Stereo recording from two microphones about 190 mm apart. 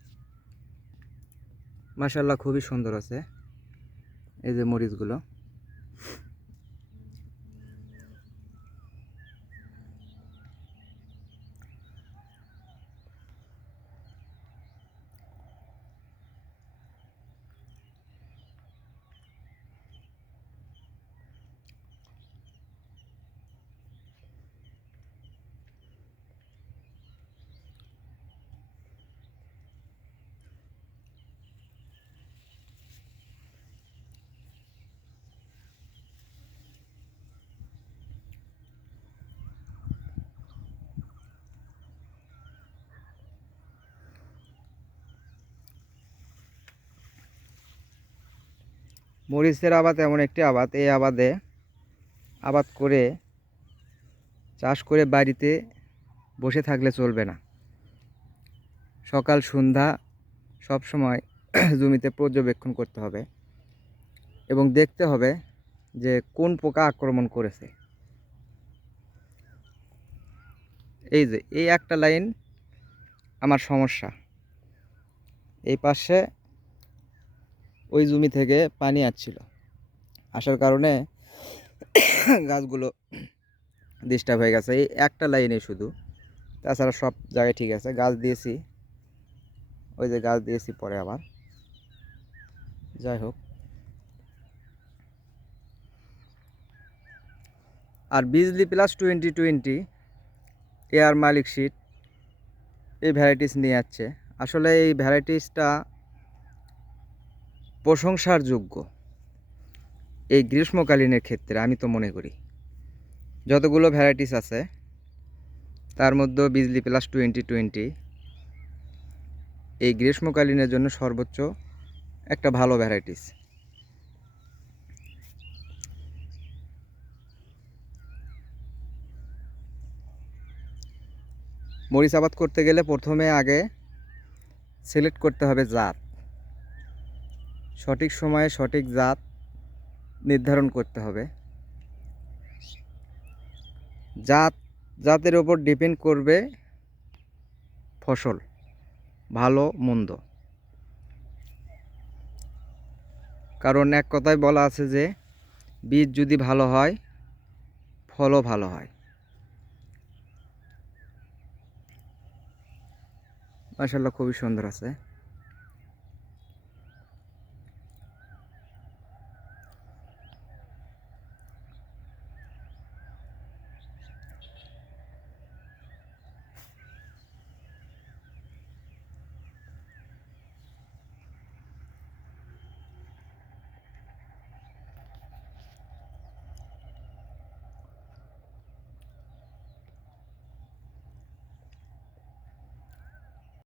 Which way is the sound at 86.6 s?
15° left (ahead or behind).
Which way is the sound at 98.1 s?
20° left (ahead or behind).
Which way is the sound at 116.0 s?
5° left (ahead or behind).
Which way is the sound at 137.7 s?
15° left (ahead or behind).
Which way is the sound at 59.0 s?
15° left (ahead or behind).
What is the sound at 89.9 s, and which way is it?
Speech, 15° left (ahead or behind).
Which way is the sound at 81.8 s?
45° left (ahead or behind).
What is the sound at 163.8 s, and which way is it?
Speech, 10° left (ahead or behind).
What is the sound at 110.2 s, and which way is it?
Speech, 10° left (ahead or behind).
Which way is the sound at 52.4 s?
5° right (ahead or behind).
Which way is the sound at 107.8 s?
10° left (ahead or behind).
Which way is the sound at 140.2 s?
15° left (ahead or behind).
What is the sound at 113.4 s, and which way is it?
Speech, centre (ahead or behind).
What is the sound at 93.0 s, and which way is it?
Speech, 25° left (ahead or behind).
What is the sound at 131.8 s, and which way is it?
Speech, 15° left (ahead or behind).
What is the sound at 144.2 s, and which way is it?
Speech, 10° left (ahead or behind).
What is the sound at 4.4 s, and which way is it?
Speech, 15° left (ahead or behind).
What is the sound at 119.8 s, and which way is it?
Speech, 10° left (ahead or behind).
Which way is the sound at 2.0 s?
10° left (ahead or behind).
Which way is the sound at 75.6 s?
10° left (ahead or behind).